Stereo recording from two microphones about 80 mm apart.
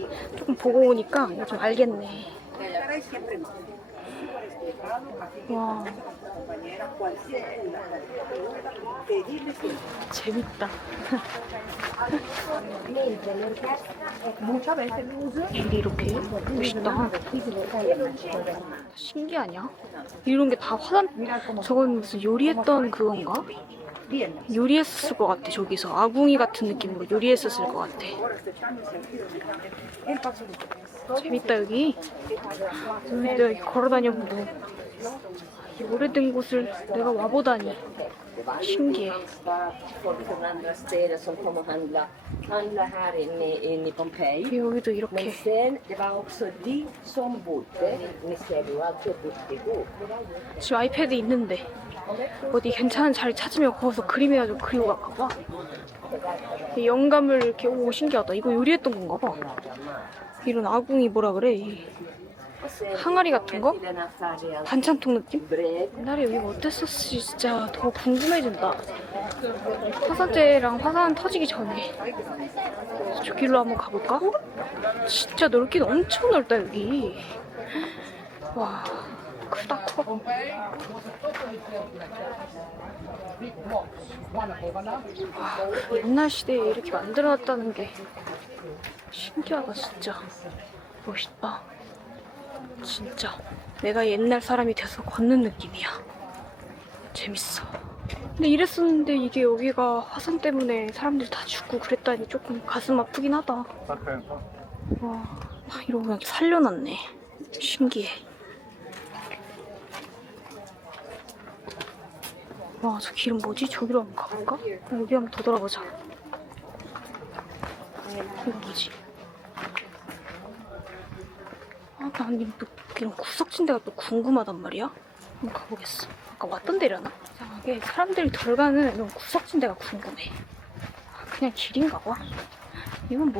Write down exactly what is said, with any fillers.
조금 보고 오니까 좀 알겠네. 와, 재밌다. 줄이 이렇게 멋있다. 신기하냐? 이런 게 다 화단, 저건 무슨 요리했던 그건가? 요리했을 것 같아. 저기서 아궁이 같은 느낌으로 요리했었을 것 같아. 재밌다. 여기 내가 여기 걸어다녀보고 이 오래된 곳을 내가 와보다니 신기해. 여기도 이렇게 지금 아이패드 있는데 어디 괜찮은 자리 찾으면 거기서 그림이라도 그리고 갈까봐. 영감을 이렇게, 오 신기하다. 이거 요리했던 건가봐. 이런 아궁이 뭐라 그래? 항아리 같은 거? 반찬통 느낌? 옛날에 여기가 어땠었지? 진짜 더 궁금해진다. 화산재랑 화산 터지기 전에. 저 길로 한번 가볼까? 진짜 넓긴 엄청 넓다 여기. 와, 크다 커. 와, 옛날 시대에 이렇게 만들어놨다는 게 신기하다. 진짜 멋있다. 진짜 내가 옛날 사람이 돼서 걷는 느낌이야. 재밌어. 근데 이랬었는데 이게 여기가 화산 때문에 사람들이 다 죽고 그랬다니 조금 가슴 아프긴 하다. 와, 이러고 그냥 살려놨네. 신기해. 와, 저 길은 뭐지? 저기로 한번 가볼까? 여기 한번 더 돌아보자. 이거 뭐지? 아, 난 이런 구석진 데가 또 궁금하단 말이야? 한번 가보겠어. 아까 왔던 데려나? 이상하게 사람들이 덜 가는 이런 구석진 데가 궁금해. 아, 그냥 길인가 봐. 이건 뭐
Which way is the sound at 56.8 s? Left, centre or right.
Centre.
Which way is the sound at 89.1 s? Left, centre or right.
Centre.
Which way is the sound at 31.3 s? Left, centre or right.
Centre.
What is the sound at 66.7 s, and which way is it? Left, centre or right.
Speech, centre.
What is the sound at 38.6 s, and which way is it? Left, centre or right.
Speech, centre.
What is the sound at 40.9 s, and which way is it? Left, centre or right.
Speech, right.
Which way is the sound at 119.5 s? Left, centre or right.
Centre.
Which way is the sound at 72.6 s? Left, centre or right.
Right.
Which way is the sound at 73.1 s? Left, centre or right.
Centre.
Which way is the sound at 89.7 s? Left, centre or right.
Centre.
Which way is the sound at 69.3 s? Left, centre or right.
Left.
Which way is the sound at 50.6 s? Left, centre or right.
Centre.